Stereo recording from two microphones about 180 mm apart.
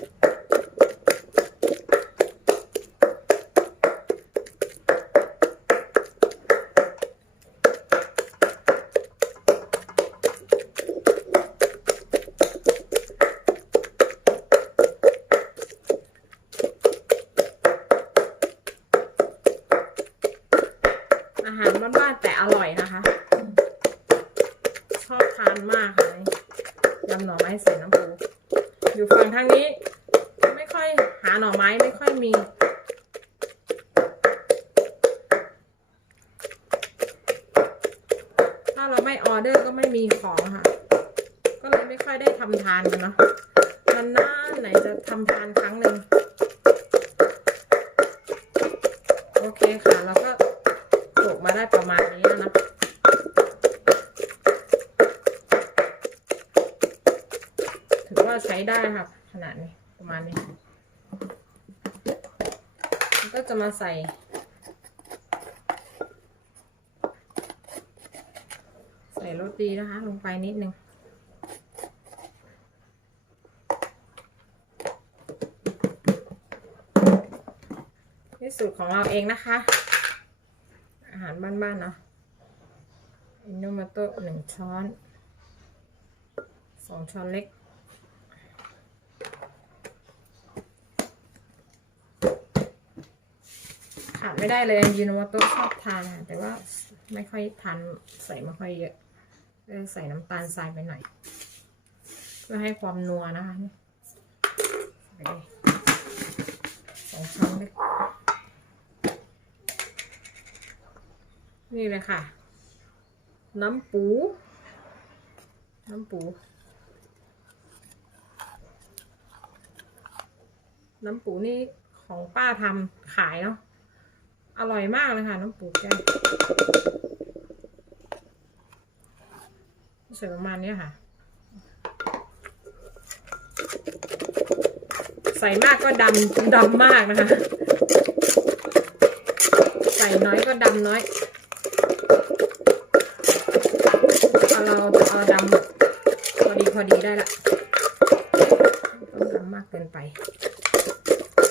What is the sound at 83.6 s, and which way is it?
Speech, 70° right (ahead or behind).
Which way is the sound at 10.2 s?
Centre (ahead or behind).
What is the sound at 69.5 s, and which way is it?
Speech, 65° right (ahead or behind).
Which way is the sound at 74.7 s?
50° right (ahead or behind).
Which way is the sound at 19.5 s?
10° right (ahead or behind).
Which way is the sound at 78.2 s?
60° right (ahead or behind).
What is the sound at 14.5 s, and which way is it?
Hands, 5° right (ahead or behind).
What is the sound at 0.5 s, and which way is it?
Hands, 20° right (ahead or behind).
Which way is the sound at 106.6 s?
55° right (ahead or behind).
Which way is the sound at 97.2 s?
70° right (ahead or behind).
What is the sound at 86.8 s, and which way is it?
A woman's voice, 65° right (ahead or behind).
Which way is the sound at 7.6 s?
Centre (ahead or behind).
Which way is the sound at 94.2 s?
70° right (ahead or behind).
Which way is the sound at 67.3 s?
50° right (ahead or behind).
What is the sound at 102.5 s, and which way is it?
A woman's voice, 70° right (ahead or behind).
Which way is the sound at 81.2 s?
70° right (ahead or behind).